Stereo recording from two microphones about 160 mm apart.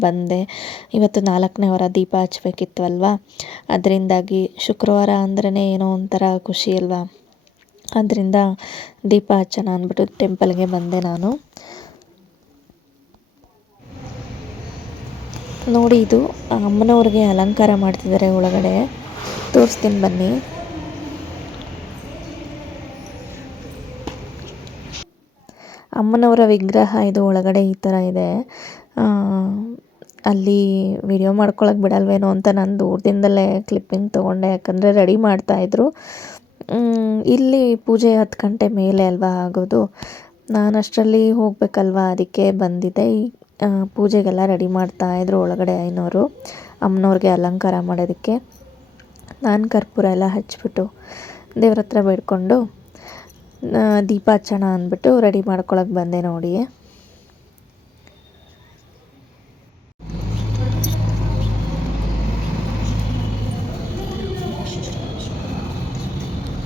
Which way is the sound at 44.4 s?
20° left (ahead or behind).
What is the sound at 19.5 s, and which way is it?
Speech, 20° left (ahead or behind).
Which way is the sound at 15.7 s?
35° left (ahead or behind).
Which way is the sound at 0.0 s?
35° left (ahead or behind).